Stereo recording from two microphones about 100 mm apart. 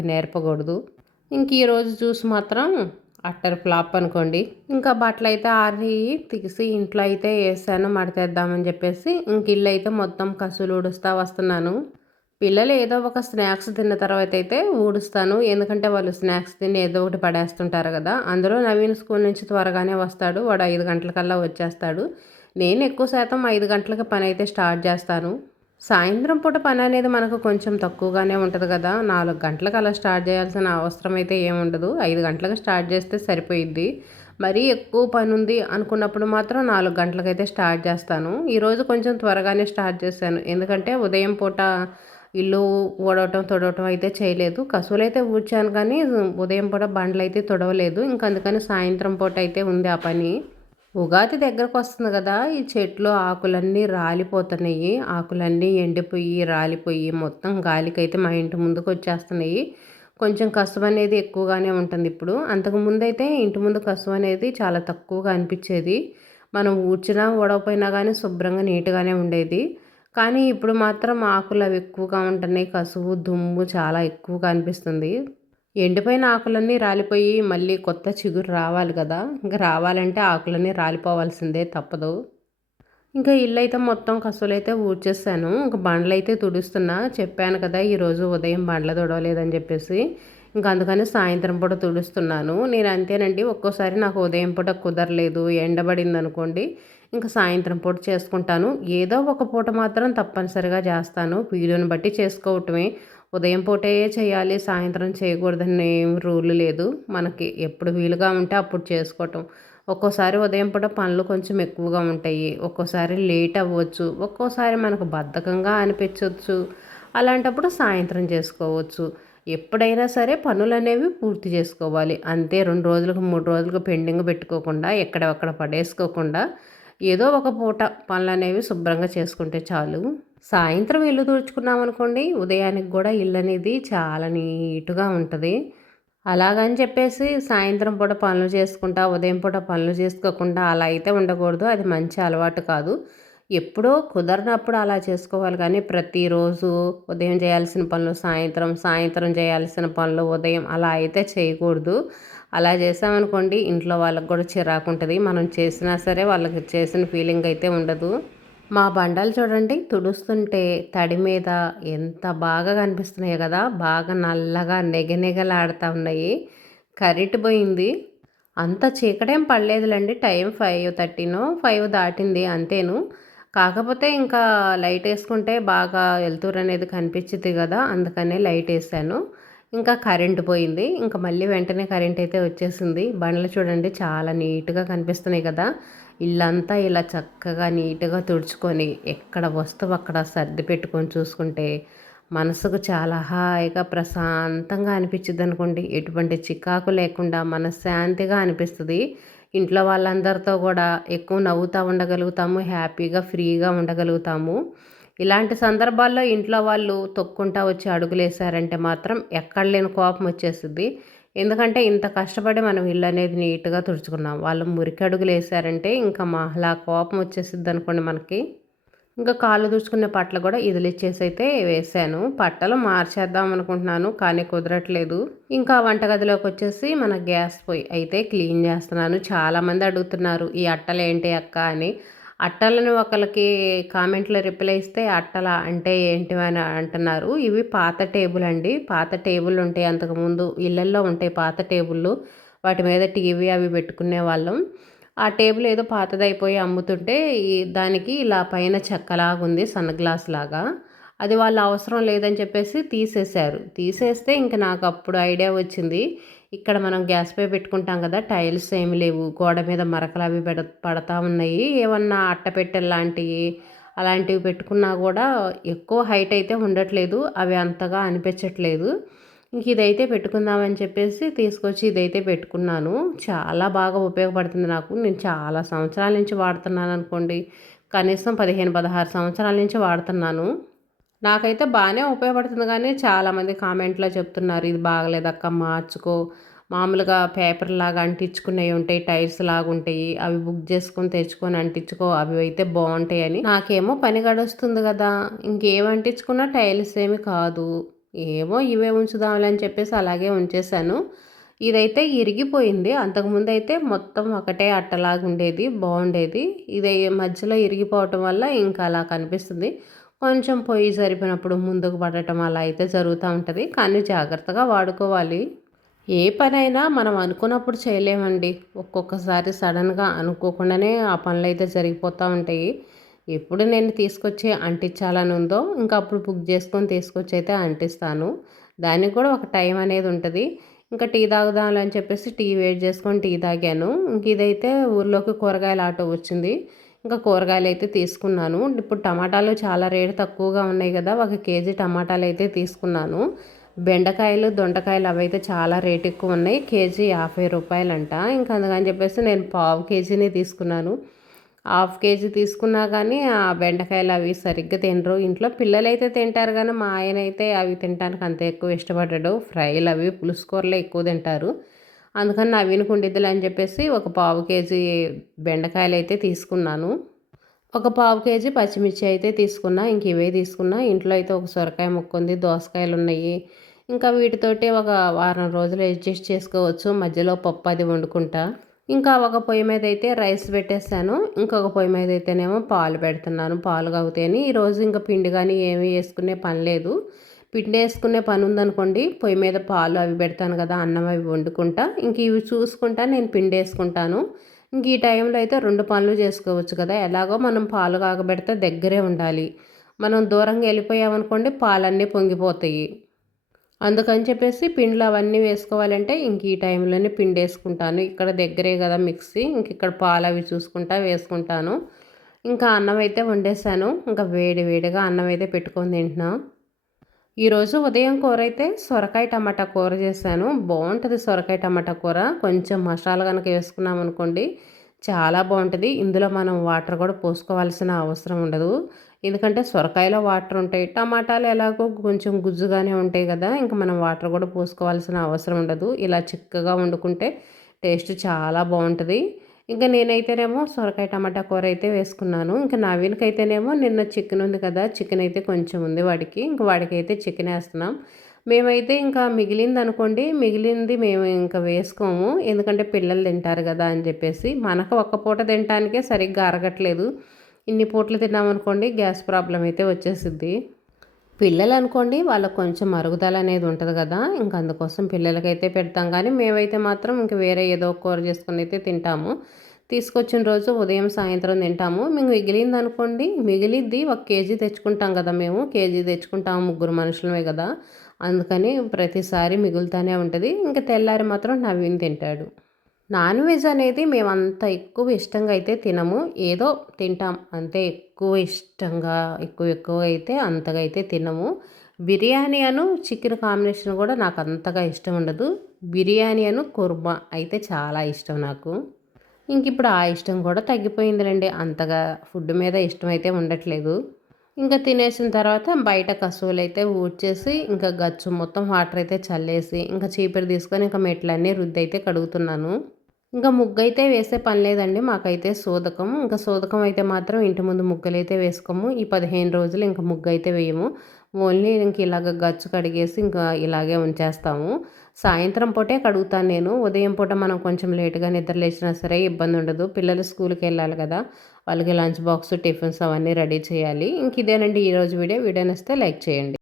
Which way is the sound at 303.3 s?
20° left (ahead or behind).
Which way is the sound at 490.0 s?
30° left (ahead or behind).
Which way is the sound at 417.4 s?
35° left (ahead or behind).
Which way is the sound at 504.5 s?
40° left (ahead or behind).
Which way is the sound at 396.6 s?
30° left (ahead or behind).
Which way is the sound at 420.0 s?
35° left (ahead or behind).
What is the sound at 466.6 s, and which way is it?
A woman's voice, 35° left (ahead or behind).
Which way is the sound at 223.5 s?
10° left (ahead or behind).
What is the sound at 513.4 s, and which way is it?
Speech, 35° left (ahead or behind).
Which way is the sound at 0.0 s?
35° left (ahead or behind).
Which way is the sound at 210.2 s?
15° left (ahead or behind).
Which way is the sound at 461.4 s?
40° left (ahead or behind).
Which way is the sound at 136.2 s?
40° left (ahead or behind).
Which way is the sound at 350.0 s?
25° left (ahead or behind).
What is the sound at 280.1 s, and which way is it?
Speech, 15° left (ahead or behind).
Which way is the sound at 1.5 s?
40° left (ahead or behind).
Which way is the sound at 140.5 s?
30° left (ahead or behind).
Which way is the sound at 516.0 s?
15° left (ahead or behind).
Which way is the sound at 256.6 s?
20° left (ahead or behind).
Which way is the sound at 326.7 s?
35° left (ahead or behind).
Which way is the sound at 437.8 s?
30° left (ahead or behind).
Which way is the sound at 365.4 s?
35° left (ahead or behind).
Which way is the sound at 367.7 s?
40° left (ahead or behind).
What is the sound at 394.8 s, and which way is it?
A woman's voice, 30° left (ahead or behind).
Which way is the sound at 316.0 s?
40° left (ahead or behind).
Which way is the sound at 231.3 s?
20° left (ahead or behind).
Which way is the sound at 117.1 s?
10° left (ahead or behind).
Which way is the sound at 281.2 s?
35° left (ahead or behind).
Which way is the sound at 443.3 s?
25° left (ahead or behind).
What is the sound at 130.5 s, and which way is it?
A woman's voice, 35° left (ahead or behind).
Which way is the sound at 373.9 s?
40° left (ahead or behind).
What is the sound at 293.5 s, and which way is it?
A woman's voice, 35° left (ahead or behind).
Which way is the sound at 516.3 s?
30° left (ahead or behind).